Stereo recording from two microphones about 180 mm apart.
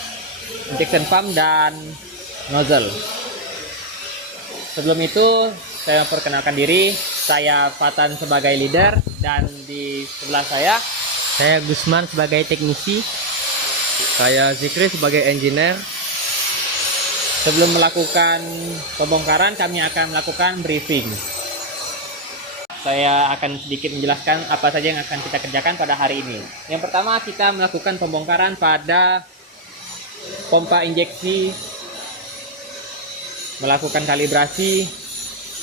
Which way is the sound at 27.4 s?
60° right (ahead or behind).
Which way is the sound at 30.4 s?
70° right (ahead or behind).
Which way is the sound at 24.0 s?
65° right (ahead or behind).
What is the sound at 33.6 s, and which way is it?
Speech, 65° right (ahead or behind).